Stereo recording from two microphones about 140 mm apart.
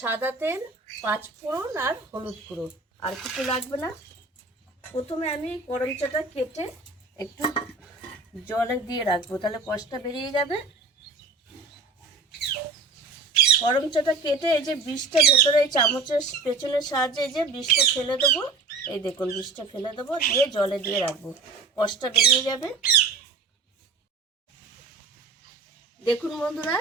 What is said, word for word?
সাদা তেল, পাঁচ ফোড়ন আর হলুদ গুঁড়ো, আর কিছু লাগবে না। প্রথমে আমি করমচাটা কেটে একটু জলে দিয়ে রাখবো, তাহলে কষটা বেরিয়ে যাবে। করমচাটা কেটে এই যে বিষটা ভেতরে এই চামচের পেছনের সাহায্যে এই যে বিষটা ফেলে দেবো, এই দেখুন বিষটা ফেলে দেবো, দিয়ে জলে দিয়ে রাখবো, কষটা বেরিয়ে যাবে। দেখুন বন্ধুরা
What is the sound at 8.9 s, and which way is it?
Speech, 30° left (ahead or behind).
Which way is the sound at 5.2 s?
50° left (ahead or behind).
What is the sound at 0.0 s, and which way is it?
Speech, 15° right (ahead or behind).